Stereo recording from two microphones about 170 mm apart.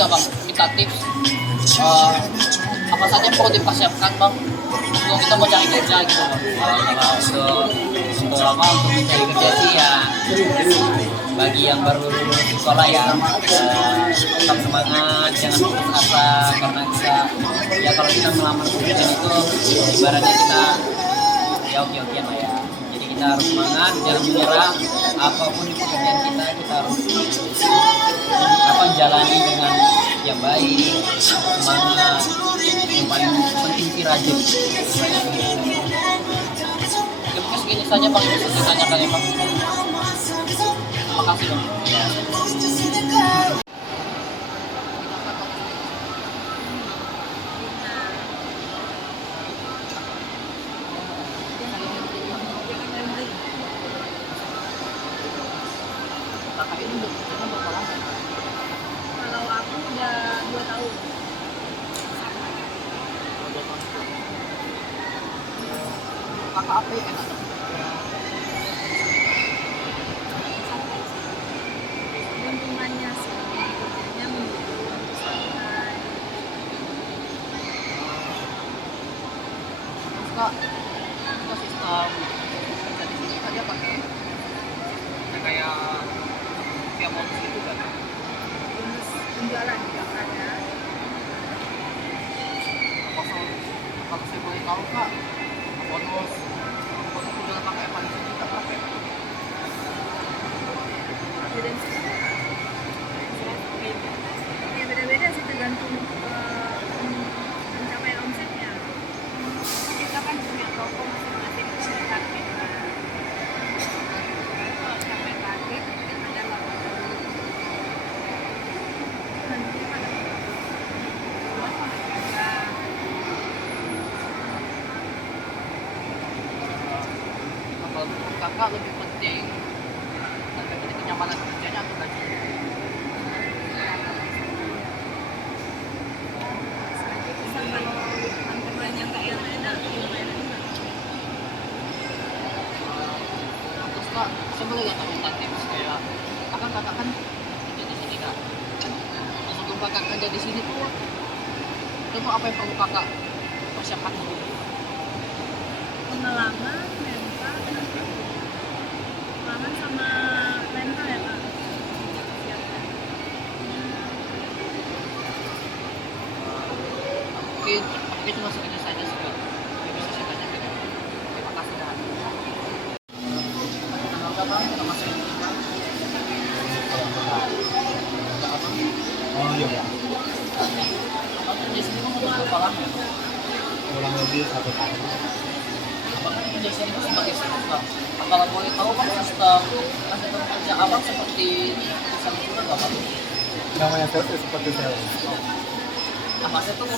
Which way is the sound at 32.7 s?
20° left (ahead or behind).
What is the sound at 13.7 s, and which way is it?
Music, 15° left (ahead or behind).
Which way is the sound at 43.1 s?
20° left (ahead or behind).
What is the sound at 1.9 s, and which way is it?
Music, 15° left (ahead or behind).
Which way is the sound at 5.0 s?
Centre (ahead or behind).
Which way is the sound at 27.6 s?
20° left (ahead or behind).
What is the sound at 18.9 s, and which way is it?
Speech, 20° left (ahead or behind).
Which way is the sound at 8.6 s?
15° left (ahead or behind).